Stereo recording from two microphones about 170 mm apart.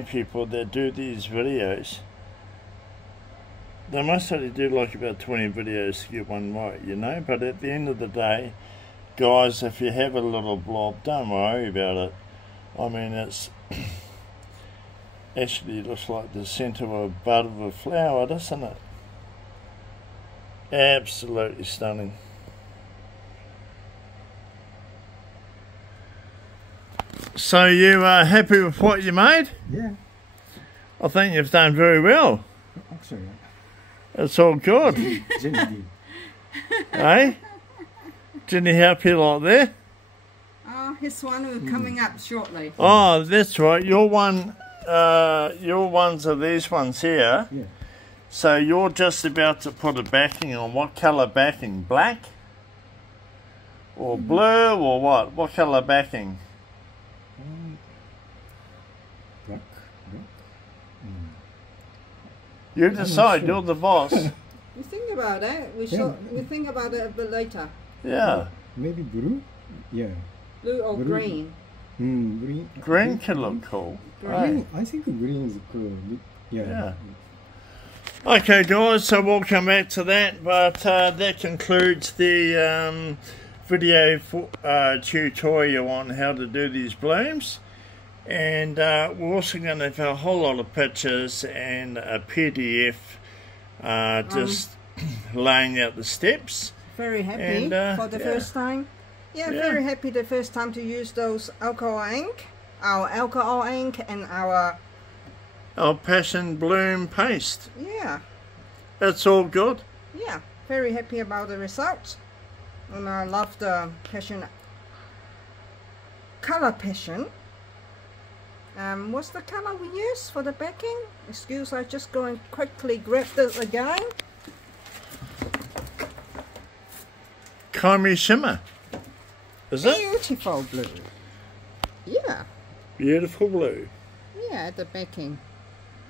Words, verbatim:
people that do these videos, they must only do like about twenty videos to get one right, you know, but at the end of the day, guys, if you have a little blob, don't worry about it. I mean, it's actually looks like the centre of a bud of a flower, doesn't it? Absolutely stunning. So you are happy with what you made? Yeah. I think you've done very well. Actually, yeah. It's all good. Ginny, Ginny did. Hey? Ginny help you like there? Oh, his one will be coming mm. up shortly. Oh, that's right. Your one, uh, your ones are these ones here. Yeah. So you're just about to put a backing on. What colour backing? Black? Or mm. blue or what? What colour backing? Um, black. Black. Mm. You decide. You're the boss. We think about it. We yeah. shall, we think about it a bit later. Yeah. Maybe blue? Yeah. Blue or blue. Green? Mm, green. Green can look cool. Green. I think green is cool. Yeah. Yeah. Okay, guys, so we'll come back to that, but uh, that concludes the um, video for, uh, tutorial on how to do these blooms. And uh, we're also going to have a whole lot of pictures and a P D F uh, just um, laying out the steps. Very happy and, uh, for the yeah. first time. Yeah, yeah, very happy the first time to use those alcohol ink, our alcohol ink and our... Our passion bloom paste. Yeah. That's all good. Yeah, very happy about the results. And I love the passion, color passion. Um, what's the color we use for the backing? Excuse, I just go and quickly grab this again. Kami Shimmer. Is it? Beautiful blue. Yeah. Beautiful blue. Yeah, the backing.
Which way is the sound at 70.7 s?
30° right (ahead or behind).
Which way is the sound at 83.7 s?
10° left (ahead or behind).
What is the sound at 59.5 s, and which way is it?
Speech, 70° right (ahead or behind).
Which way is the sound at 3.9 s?
10° left (ahead or behind).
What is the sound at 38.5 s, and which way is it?
Speech, 10° right (ahead or behind).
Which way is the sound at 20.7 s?
Centre (ahead or behind).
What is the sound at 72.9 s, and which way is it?
A man's voice, centre (ahead or behind).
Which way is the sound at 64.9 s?
30° right (ahead or behind).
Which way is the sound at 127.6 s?
Centre (ahead or behind).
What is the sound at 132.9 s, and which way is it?
Speech, 5° right (ahead or behind).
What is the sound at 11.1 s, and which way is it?
Speech, 5° left (ahead or behind).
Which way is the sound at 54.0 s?
Centre (ahead or behind).